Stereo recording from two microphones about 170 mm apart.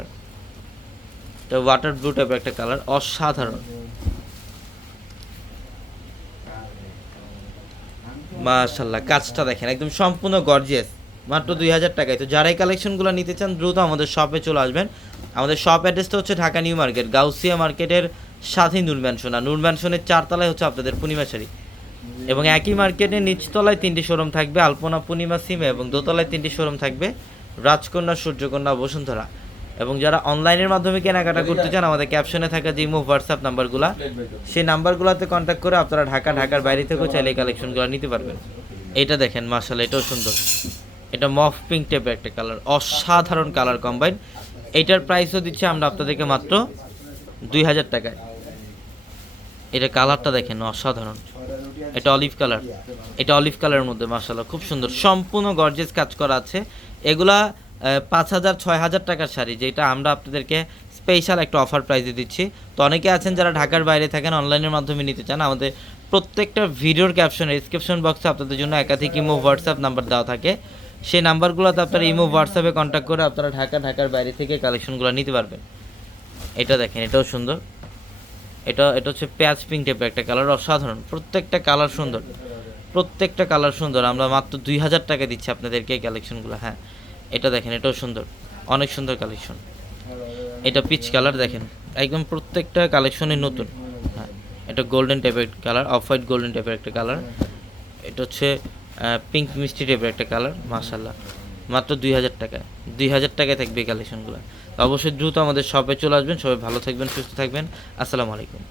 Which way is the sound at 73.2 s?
25° left (ahead or behind).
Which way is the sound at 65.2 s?
Centre (ahead or behind).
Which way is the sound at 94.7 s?
5° right (ahead or behind).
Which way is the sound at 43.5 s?
Centre (ahead or behind).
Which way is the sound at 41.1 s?
5° left (ahead or behind).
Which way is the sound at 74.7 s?
5° left (ahead or behind).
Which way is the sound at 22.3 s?
5° left (ahead or behind).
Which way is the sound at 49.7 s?
Centre (ahead or behind).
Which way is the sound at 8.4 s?
Centre (ahead or behind).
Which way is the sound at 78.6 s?
10° left (ahead or behind).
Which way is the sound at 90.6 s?
Centre (ahead or behind).